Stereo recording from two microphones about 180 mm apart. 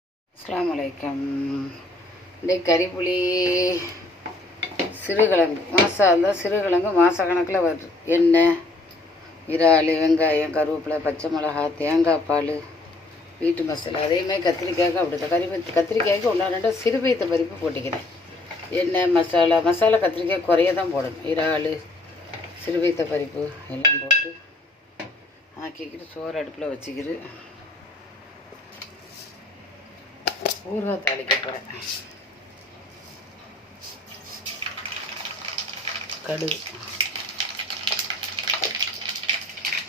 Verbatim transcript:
அஸ்ஸலாமு அலைக்கும். இந்த கறிப்புளி சிறுகிழங்கு மாதம் இருந்தால் சிறுகிழங்கு மாத கணக்கில் வருது. எண்ணெய், இறால், வெங்காயம், கருவேப்பிலை, பச்சை மிளகா, தேங்காய் பால், வீட்டு மசாலா. அதேமாதிரி கத்திரிக்காய்க்கு அப்படி தான். கறி கத்திரிக்காய்க்கு ஒன்றா ரெண்டாக சிறுபைத்த பருப்பு போட்டிக்கிறேன். எண்ணெய், மசாலா மசாலா கத்திரிக்காய் குறைய தான் போடணும். இறால், சிறுபைத்த பருப்பு எல்லாம் போட்டு ஆக்கிக்கிட்டு சோறு அடுப்பில் வச்சுக்கிட்டு ஊறுகாய் தாளிக்க போகிறேன். கடுகு,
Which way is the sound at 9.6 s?
15° right (ahead or behind).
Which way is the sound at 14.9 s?
15° left (ahead or behind).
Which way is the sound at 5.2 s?
15° left (ahead or behind).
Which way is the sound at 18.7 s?
5° left (ahead or behind).